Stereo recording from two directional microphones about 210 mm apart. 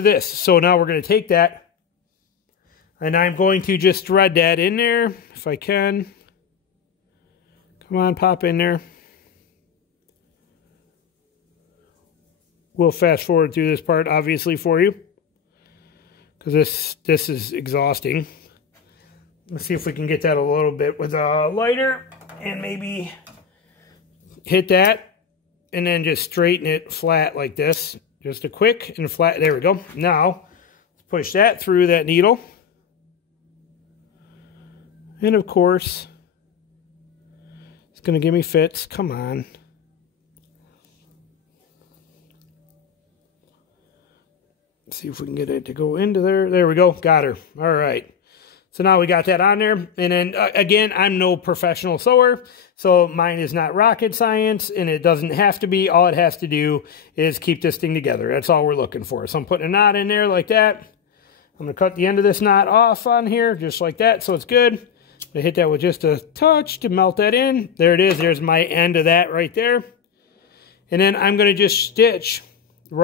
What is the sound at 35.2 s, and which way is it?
Speech, 50° left (ahead or behind).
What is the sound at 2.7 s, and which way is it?
A man's voice, 40° left (ahead or behind).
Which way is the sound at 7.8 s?
45° left (ahead or behind).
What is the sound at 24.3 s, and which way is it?
Speech, 45° left (ahead or behind).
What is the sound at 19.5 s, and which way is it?
Speech, 45° left (ahead or behind).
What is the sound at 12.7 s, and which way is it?
A man's voice, 45° left (ahead or behind).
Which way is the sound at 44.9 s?
45° left (ahead or behind).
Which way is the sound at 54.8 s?
45° left (ahead or behind).